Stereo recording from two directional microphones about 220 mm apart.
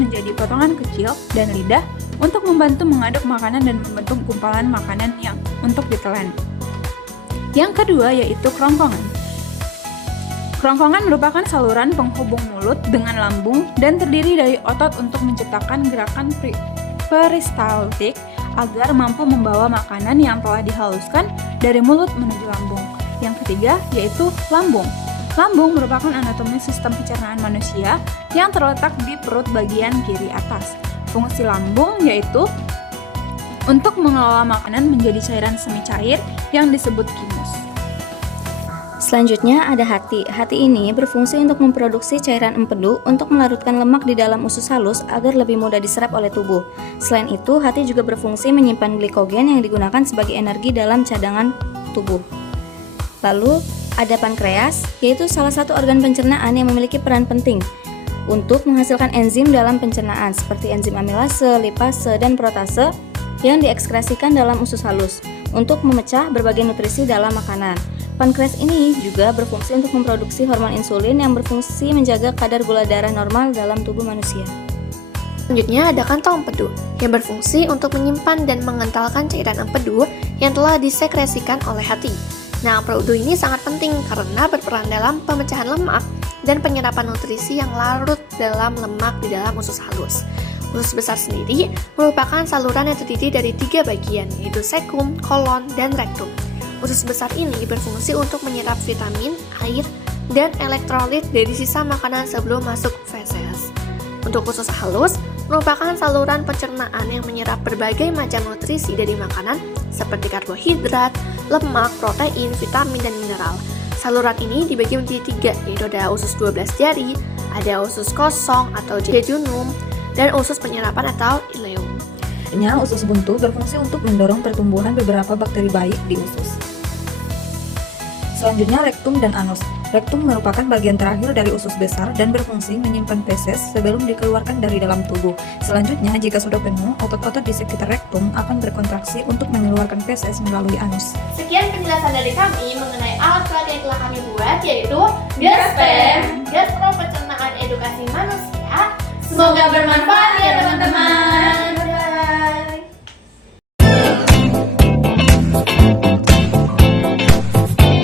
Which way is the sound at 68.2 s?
45° left (ahead or behind).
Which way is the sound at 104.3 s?
10° left (ahead or behind).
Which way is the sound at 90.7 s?
15° left (ahead or behind).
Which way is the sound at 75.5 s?
20° left (ahead or behind).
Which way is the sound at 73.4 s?
35° left (ahead or behind).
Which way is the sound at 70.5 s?
45° left (ahead or behind).